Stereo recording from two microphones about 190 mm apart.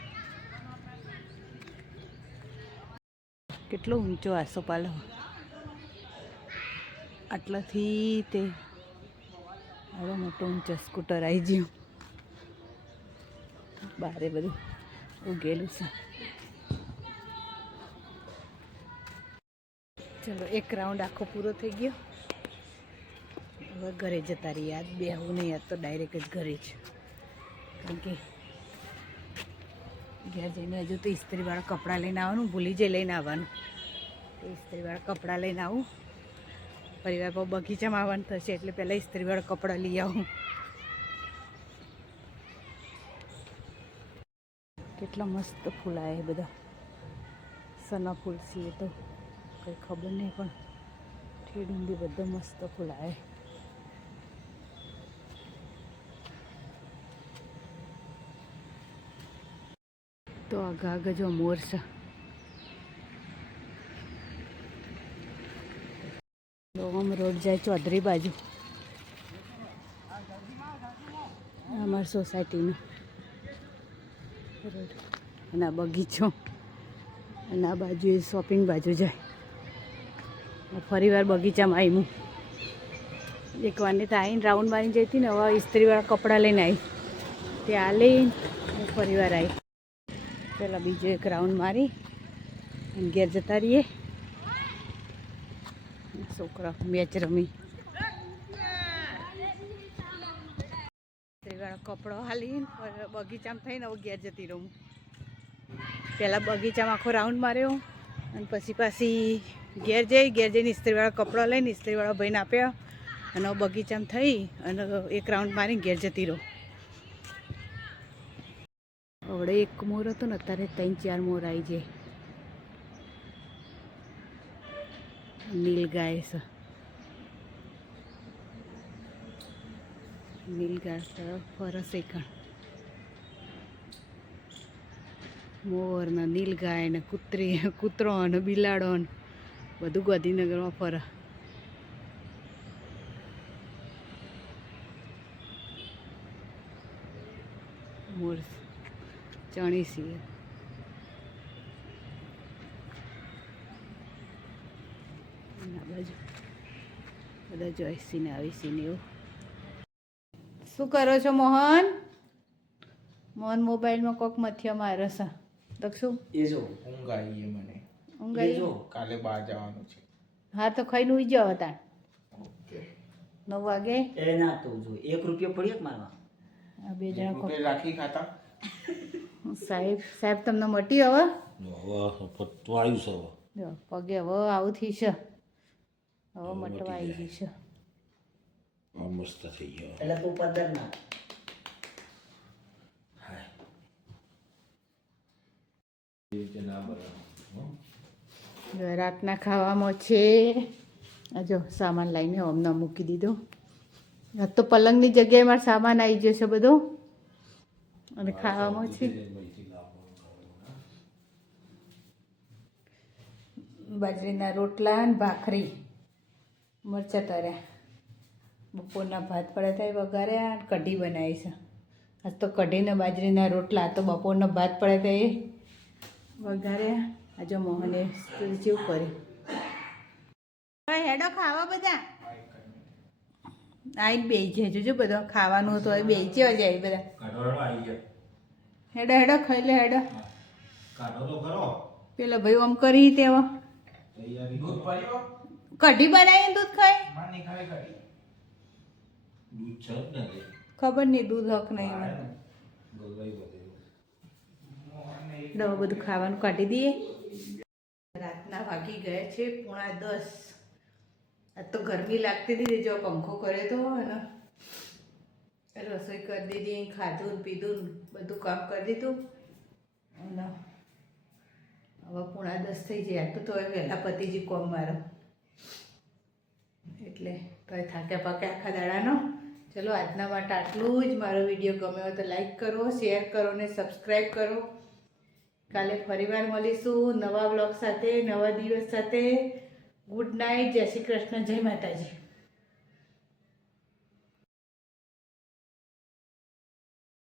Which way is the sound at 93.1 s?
Centre (ahead or behind).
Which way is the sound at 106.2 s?
5° left (ahead or behind).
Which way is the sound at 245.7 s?
20° left (ahead or behind).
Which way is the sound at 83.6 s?
5° left (ahead or behind).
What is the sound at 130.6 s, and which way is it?
Speech, 5° left (ahead or behind).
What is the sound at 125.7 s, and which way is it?
Speech, 10° left (ahead or behind).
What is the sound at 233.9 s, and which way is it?
A woman's voice, 15° left (ahead or behind).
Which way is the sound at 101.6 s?
5° left (ahead or behind).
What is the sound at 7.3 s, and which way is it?
Speech, centre (ahead or behind).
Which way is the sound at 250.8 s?
20° left (ahead or behind).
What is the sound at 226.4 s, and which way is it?
Speech, 15° left (ahead or behind).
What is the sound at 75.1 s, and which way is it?
Speech, 15° left (ahead or behind).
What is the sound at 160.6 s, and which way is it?
Speech, centre (ahead or behind).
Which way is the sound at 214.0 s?
10° left (ahead or behind).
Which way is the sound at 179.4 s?
10° left (ahead or behind).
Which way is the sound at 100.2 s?
50° right (ahead or behind).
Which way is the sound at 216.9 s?
15° left (ahead or behind).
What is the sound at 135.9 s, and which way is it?
Speech, 5° left (ahead or behind).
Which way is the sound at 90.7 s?
15° left (ahead or behind).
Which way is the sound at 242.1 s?
20° left (ahead or behind).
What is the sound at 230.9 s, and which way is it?
A woman's voice, 10° left (ahead or behind).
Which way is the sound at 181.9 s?
30° right (ahead or behind).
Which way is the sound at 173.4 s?
10° left (ahead or behind).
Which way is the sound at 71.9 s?
20° left (ahead or behind).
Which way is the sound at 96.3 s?
5° right (ahead or behind).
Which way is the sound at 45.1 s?
5° left (ahead or behind).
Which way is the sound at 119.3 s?
10° left (ahead or behind).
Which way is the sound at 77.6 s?
15° left (ahead or behind).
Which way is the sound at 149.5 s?
5° left (ahead or behind).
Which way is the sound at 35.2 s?
10° left (ahead or behind).